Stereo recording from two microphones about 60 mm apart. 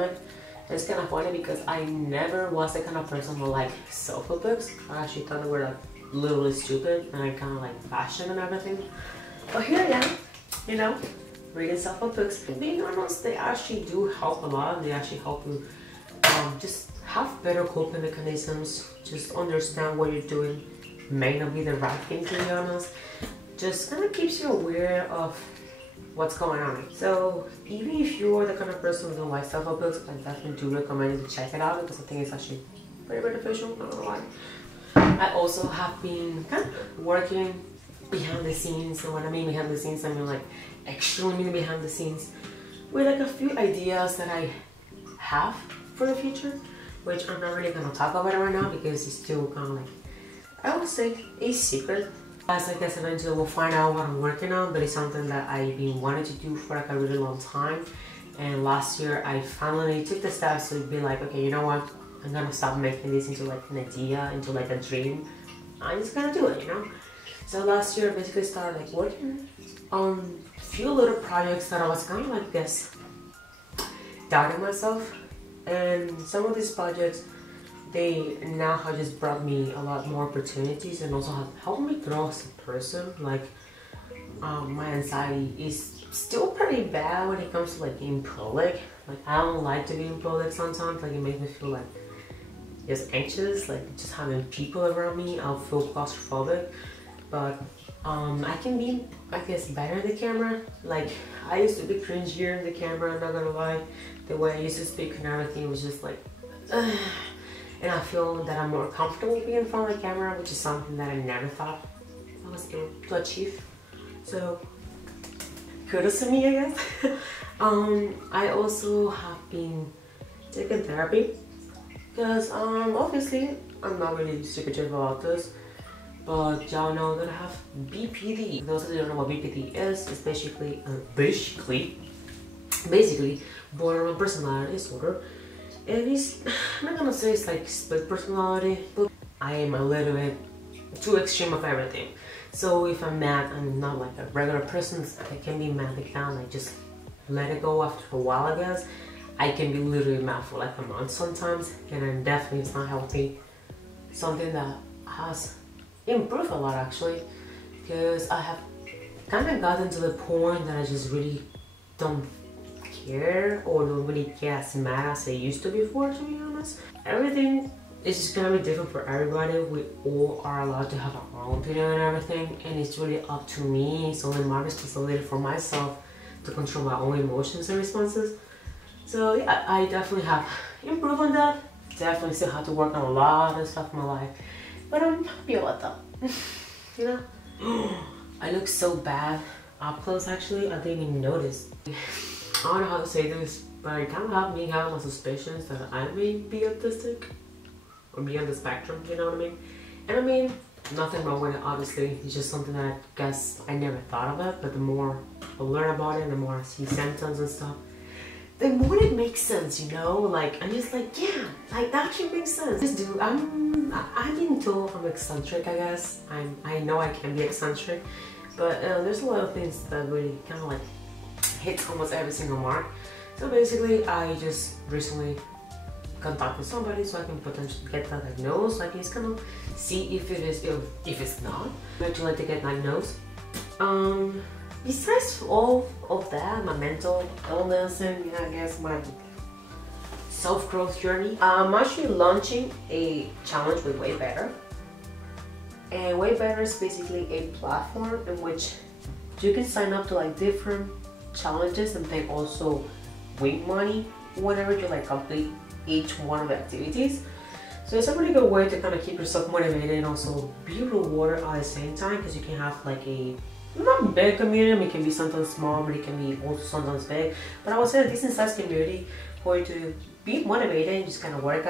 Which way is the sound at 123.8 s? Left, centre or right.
Centre.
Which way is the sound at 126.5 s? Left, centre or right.
Centre.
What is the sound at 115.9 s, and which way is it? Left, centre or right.
Speech, centre.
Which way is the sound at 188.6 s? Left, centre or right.
Right.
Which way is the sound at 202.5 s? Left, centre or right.
Centre.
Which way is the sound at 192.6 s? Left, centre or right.
Centre.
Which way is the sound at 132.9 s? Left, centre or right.
Right.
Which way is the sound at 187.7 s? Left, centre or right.
Centre.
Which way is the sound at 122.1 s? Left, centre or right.
Right.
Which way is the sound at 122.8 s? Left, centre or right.
Centre.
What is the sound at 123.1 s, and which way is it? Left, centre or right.
Speech, right.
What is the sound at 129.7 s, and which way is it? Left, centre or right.
Speech, centre.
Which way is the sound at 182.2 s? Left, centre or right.
Right.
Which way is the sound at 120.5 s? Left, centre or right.
Centre.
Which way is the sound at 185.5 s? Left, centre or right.
Right.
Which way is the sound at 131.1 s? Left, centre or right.
Right.